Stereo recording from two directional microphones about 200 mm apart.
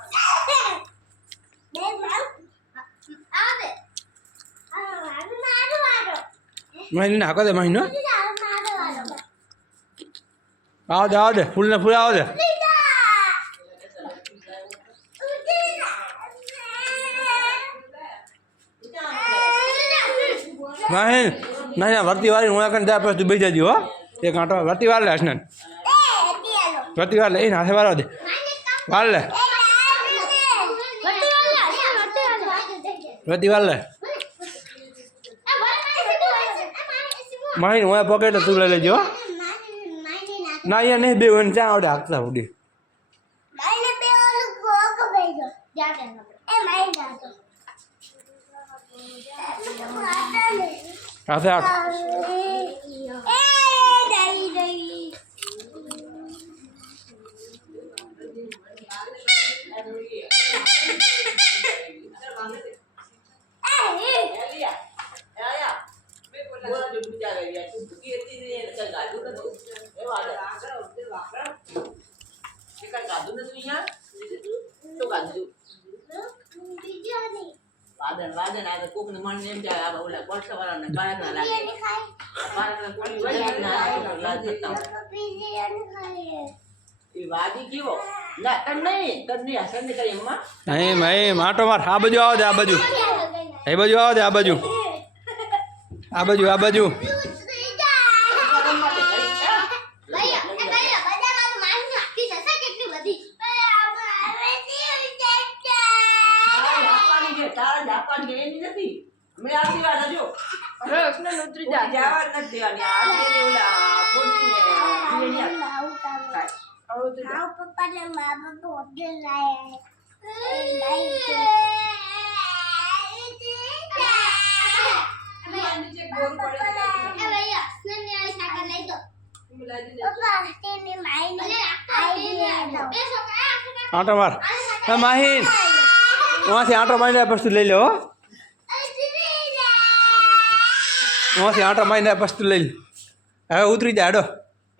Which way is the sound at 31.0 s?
25° right (ahead or behind).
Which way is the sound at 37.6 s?
10° left (ahead or behind).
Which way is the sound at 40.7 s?
10° left (ahead or behind).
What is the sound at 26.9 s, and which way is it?
A man's voice, 5° left (ahead or behind).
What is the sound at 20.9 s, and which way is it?
A man's voice, 5° left (ahead or behind).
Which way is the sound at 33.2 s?
Centre (ahead or behind).